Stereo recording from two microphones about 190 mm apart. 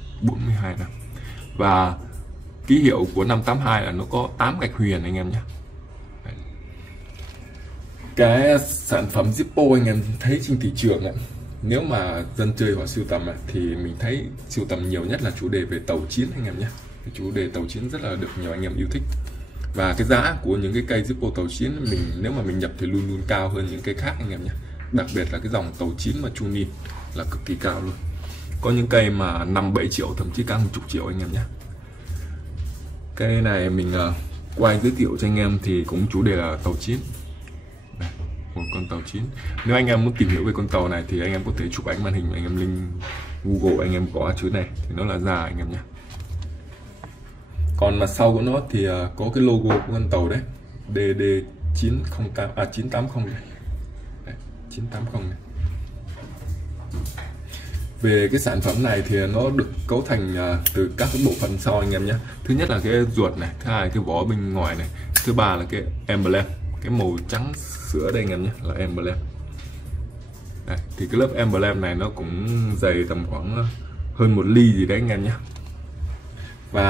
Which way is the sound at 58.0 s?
15° right (ahead or behind).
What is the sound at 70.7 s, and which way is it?
Speech, 5° right (ahead or behind).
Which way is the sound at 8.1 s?
10° right (ahead or behind).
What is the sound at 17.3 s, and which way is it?
Speech, centre (ahead or behind).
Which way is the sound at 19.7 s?
Centre (ahead or behind).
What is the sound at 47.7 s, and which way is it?
Speech, 10° right (ahead or behind).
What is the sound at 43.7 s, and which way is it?
Speech, 10° right (ahead or behind).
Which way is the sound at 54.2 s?
10° right (ahead or behind).